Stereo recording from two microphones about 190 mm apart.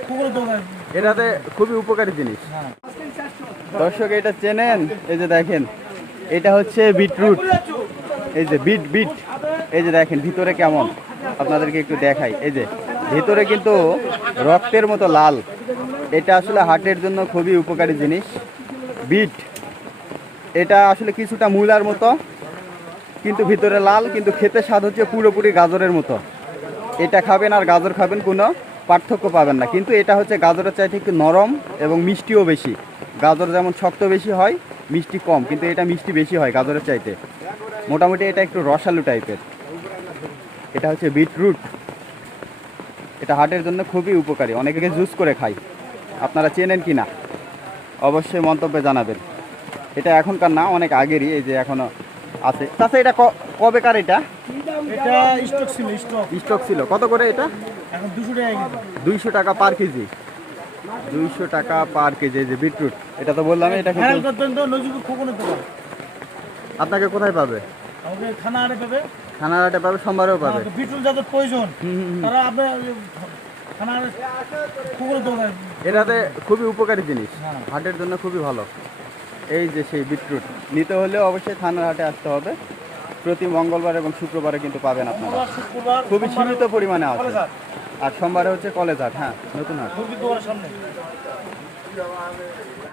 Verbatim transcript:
এটাতে খুবই উপকারী জিনিস। দর্শক এটা চেনেন? এই যে দেখেন, এটা হচ্ছে বিটরুট। এই যে বিট বিট এই যে দেখেন ভিতরে কেমন, আপনাদেরকে একটু দেখাই। এই যে ভিতরে কিন্তু রক্তের মতো লাল। এটা আসলে হার্টের জন্য খুবই উপকারী জিনিস বিট। এটা আসলে কিছুটা মূলার মতো, কিন্তু ভিতরে লাল, কিন্তু খেতে স্বাদ হচ্ছে পুরোপুরি গাজরের মতো। এটা খাবেন আর গাজর খাবেন কোনো পার্থক্য পাবেন না, কিন্তু এটা হচ্ছে গাজরের চাইতে একটু নরম এবং মিষ্টিও বেশি। গাজর যেমন শক্ত বেশি হয়, মিষ্টি কম, কিন্তু এটা মিষ্টি বেশি হয় গাজরের চাইতে। মোটামুটি এটা একটু রসালো টাইপের। এটা হচ্ছে বিটরুট। এটা হার্টের জন্য খুবই উপকারী, অনেকে জুস করে খায়। আপনারা চেনেন কি না অবশ্যই মন্তব্যে জানাবেন। এটা এখনকার না, অনেক আগেরই, এই যে এখনো আছে। তাছাড়া এটা কবেকার? এটা এটা স্টক ছিল, স্টক ছিল। কত করে এটা? এখন দুশো টাকা। দুইশো টাকা পার কেজি। দুইশো টাকা পার কেজি। এই যে বিটরুট, এটা তো বললাম। এটা আপনাকে কোথায় পাবে? থানাহাটে পাবে। থানাহাটে পাবে, সোমবারেও পাবে। বিটরুট যাদের প্রয়োজন তারা আপনার এটাতে খুবই উপকারী জিনিস, হার্টের জন্য খুবই ভালো। এই যে সেই বিটরুট নিতে হলে অবশ্যই থানার হাটে আসতে হবে। প্রতি মঙ্গলবার এবং শুক্রবারে কিন্তু পাবেন আপনারা, খুবই সীমিত পরিমাণে আছে। আর সোমবারে হচ্ছে কলেজ হাট। হ্যাঁ, নতুন হাট।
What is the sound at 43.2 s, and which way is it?
Speech, 10° right (ahead or behind).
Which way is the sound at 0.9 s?
20° right (ahead or behind).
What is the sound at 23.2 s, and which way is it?
Speech, 10° right (ahead or behind).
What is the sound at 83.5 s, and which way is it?
Speech, 5° right (ahead or behind).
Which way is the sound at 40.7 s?
15° right (ahead or behind).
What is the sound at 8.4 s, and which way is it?
Speech, 15° right (ahead or behind).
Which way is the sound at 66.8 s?
15° right (ahead or behind).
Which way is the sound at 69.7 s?
10° right (ahead or behind).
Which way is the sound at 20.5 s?
10° right (ahead or behind).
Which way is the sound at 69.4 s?
15° right (ahead or behind).